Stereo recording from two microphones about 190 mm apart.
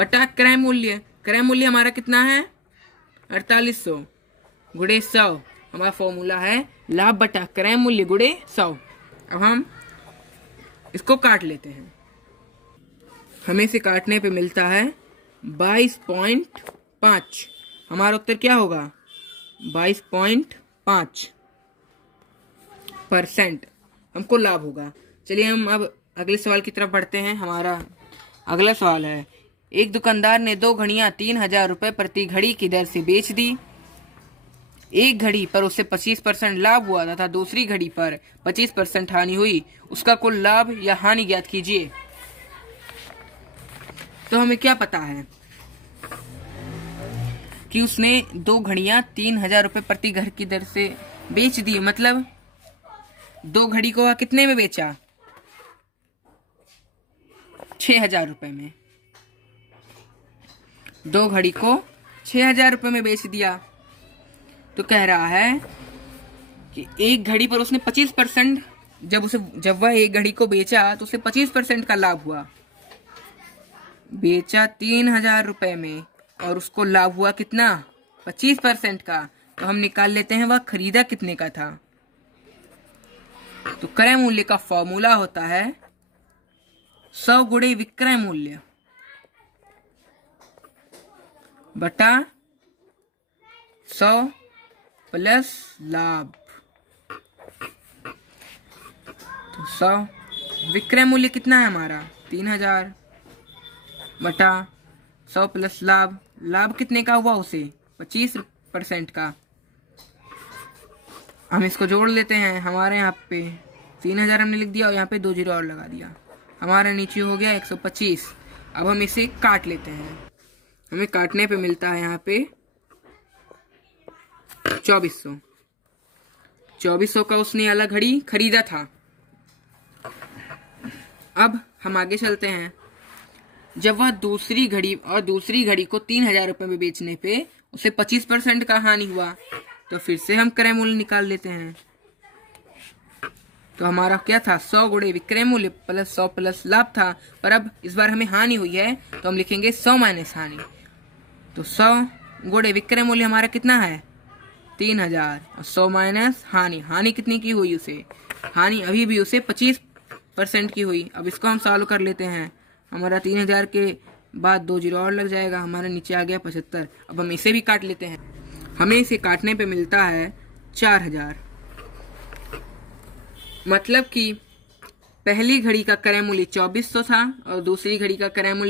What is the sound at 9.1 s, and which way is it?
A woman's voice, 60° right (ahead or behind).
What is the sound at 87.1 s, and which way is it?
Speech, 65° right (ahead or behind).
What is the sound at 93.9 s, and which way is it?
Speech, 60° right (ahead or behind).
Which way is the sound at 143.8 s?
60° right (ahead or behind).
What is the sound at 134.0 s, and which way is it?
Speech, 55° right (ahead or behind).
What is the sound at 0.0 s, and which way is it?
Speech, 60° right (ahead or behind).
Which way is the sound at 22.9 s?
45° right (ahead or behind).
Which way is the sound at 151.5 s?
60° right (ahead or behind).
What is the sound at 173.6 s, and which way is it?
Speech, 55° right (ahead or behind).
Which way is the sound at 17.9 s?
35° right (ahead or behind).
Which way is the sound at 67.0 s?
35° right (ahead or behind).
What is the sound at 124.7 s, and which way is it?
Speech, 50° right (ahead or behind).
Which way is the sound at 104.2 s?
60° right (ahead or behind).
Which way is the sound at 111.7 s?
55° right (ahead or behind).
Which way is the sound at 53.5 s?
50° right (ahead or behind).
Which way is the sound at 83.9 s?
55° right (ahead or behind).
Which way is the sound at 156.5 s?
60° right (ahead or behind).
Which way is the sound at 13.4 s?
45° right (ahead or behind).